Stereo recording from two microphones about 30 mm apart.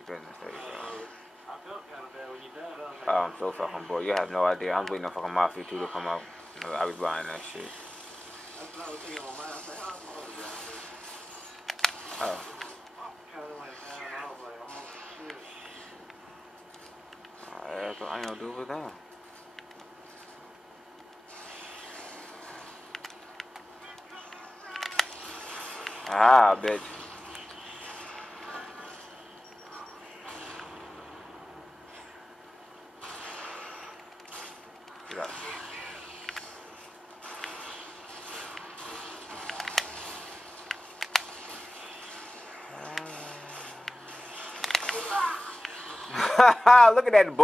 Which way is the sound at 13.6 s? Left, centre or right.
Left.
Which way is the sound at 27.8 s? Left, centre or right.
Left.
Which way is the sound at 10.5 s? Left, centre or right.
Left.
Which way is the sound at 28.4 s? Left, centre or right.
Centre.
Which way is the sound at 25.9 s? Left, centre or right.
Centre.